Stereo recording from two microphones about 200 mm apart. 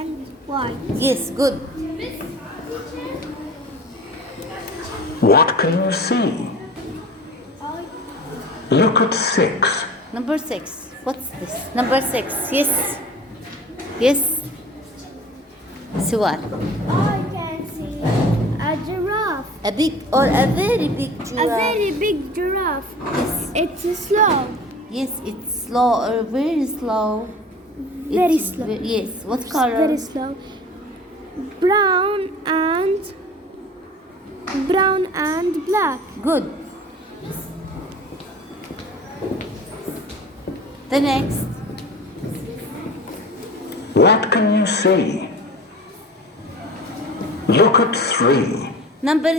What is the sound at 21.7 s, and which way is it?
A woman's voice, 35° right (ahead or behind).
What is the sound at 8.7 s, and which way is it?
Speech, 55° left (ahead or behind).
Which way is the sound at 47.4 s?
55° left (ahead or behind).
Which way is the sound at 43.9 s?
55° left (ahead or behind).